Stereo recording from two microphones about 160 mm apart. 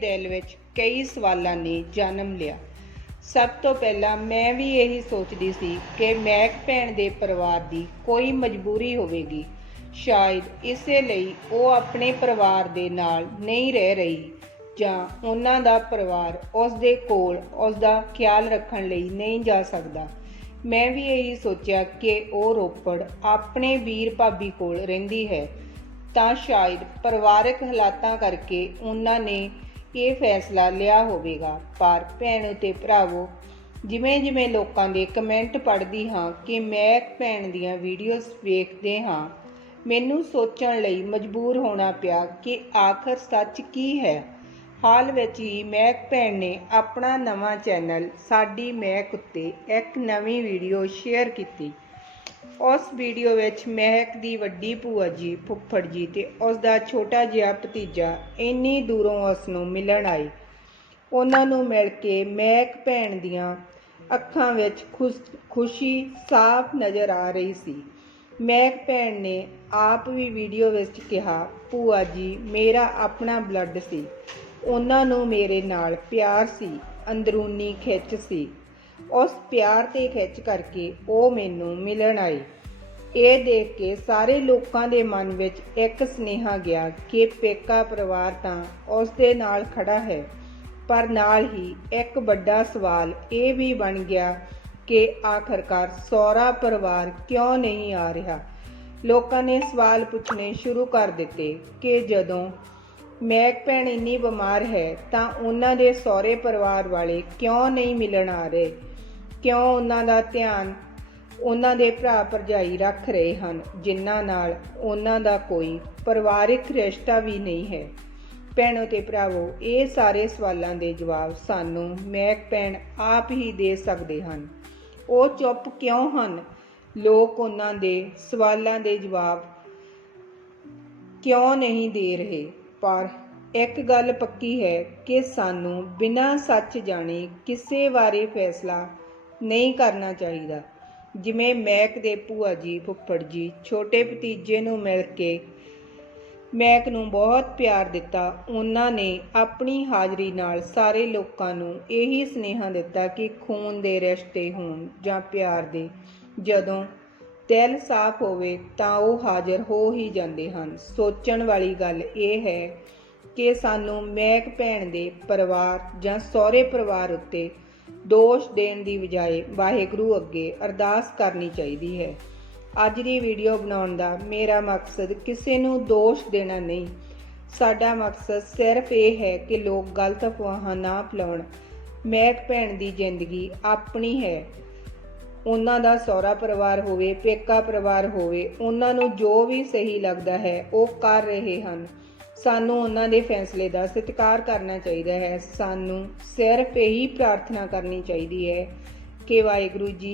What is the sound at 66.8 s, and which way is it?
A woman's voice, 35° left (ahead or behind).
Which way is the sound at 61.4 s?
30° left (ahead or behind).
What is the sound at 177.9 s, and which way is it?
A woman's voice, 35° left (ahead or behind).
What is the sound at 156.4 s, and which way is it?
A woman's voice, 35° left (ahead or behind).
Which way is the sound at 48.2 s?
60° left (ahead or behind).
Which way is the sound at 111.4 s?
30° left (ahead or behind).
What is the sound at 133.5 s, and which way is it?
A woman's voice, 35° left (ahead or behind).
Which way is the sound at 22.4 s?
40° left (ahead or behind).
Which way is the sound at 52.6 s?
50° left (ahead or behind).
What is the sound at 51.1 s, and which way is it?
Speech, 90° left.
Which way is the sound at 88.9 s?
30° left (ahead or behind).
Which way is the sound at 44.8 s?
45° left (ahead or behind).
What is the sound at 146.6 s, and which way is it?
A woman's voice, 40° left (ahead or behind).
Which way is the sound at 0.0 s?
45° left (ahead or behind).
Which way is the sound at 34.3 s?
45° left (ahead or behind).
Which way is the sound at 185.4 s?
35° left (ahead or behind).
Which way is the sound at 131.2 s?
35° left (ahead or behind).